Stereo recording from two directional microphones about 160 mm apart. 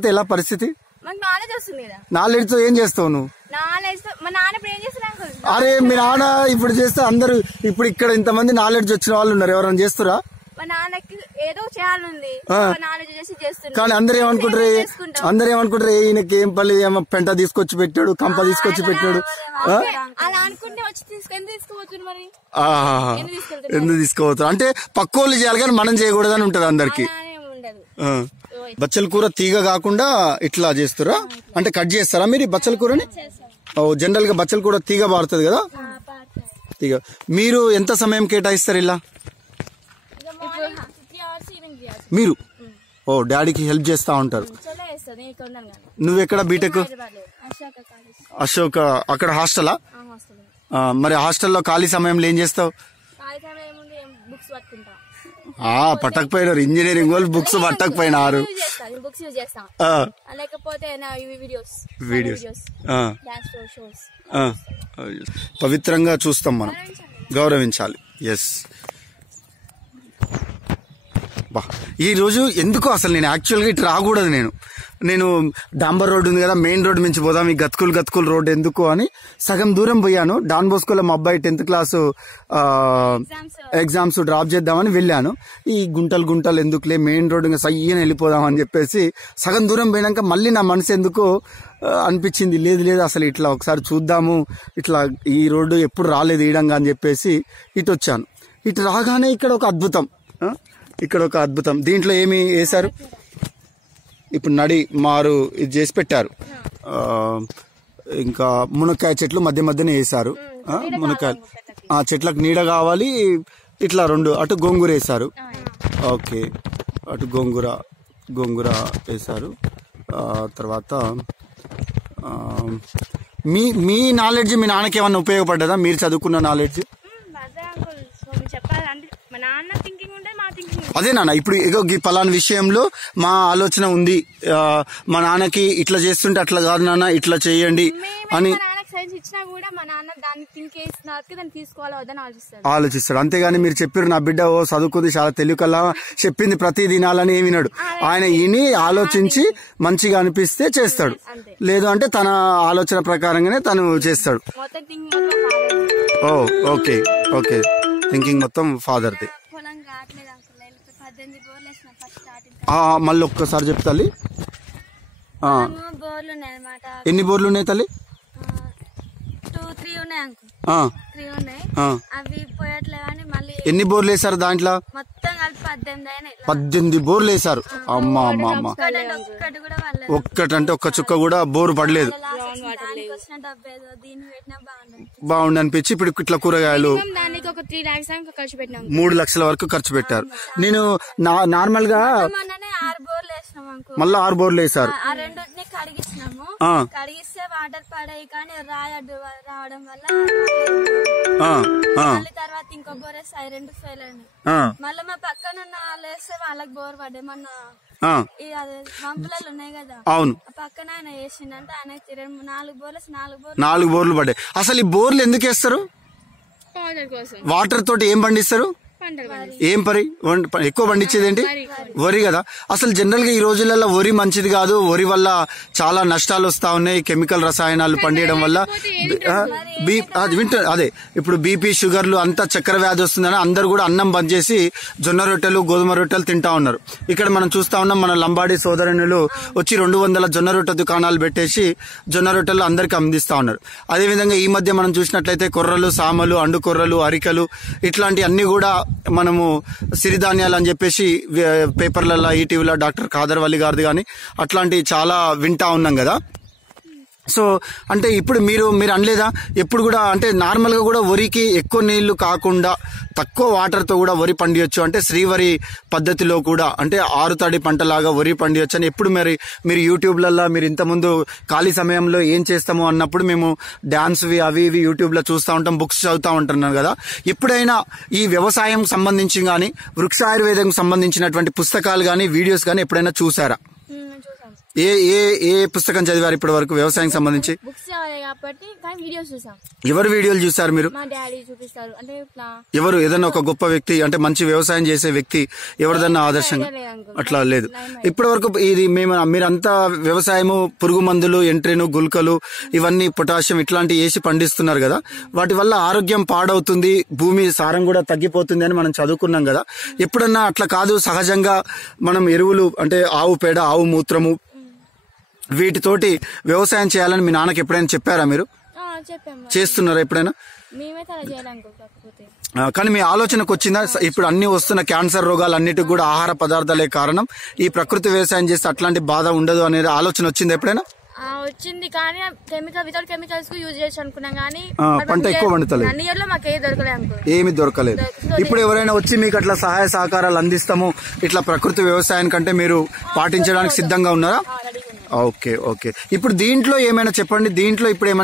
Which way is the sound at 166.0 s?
Centre (ahead or behind).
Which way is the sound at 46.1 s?
Centre (ahead or behind).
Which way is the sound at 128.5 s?
40° right (ahead or behind).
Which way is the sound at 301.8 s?
Centre (ahead or behind).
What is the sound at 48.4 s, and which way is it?
A man's voice, centre (ahead or behind).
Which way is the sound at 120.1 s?
20° right (ahead or behind).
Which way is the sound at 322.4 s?
Centre (ahead or behind).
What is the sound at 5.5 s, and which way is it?
Speech, 20° left (ahead or behind).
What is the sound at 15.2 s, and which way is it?
Speech, 20° left (ahead or behind).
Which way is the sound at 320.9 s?
35° right (ahead or behind).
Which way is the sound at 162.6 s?
Centre (ahead or behind).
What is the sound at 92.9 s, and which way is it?
Speech, 20° left (ahead or behind).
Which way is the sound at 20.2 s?
15° right (ahead or behind).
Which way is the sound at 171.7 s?
5° right (ahead or behind).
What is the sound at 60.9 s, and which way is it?
Speech, 25° right (ahead or behind).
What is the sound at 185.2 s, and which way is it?
Speech, centre (ahead or behind).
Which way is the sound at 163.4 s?
25° right (ahead or behind).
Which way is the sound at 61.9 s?
5° left (ahead or behind).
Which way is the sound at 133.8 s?
5° left (ahead or behind).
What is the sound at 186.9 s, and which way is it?
A woman's voice, 55° right (ahead or behind).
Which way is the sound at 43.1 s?
25° right (ahead or behind).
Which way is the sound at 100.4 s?
15° left (ahead or behind).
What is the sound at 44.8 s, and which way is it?
A woman's voice, 25° left (ahead or behind).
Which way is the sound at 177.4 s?
5° right (ahead or behind).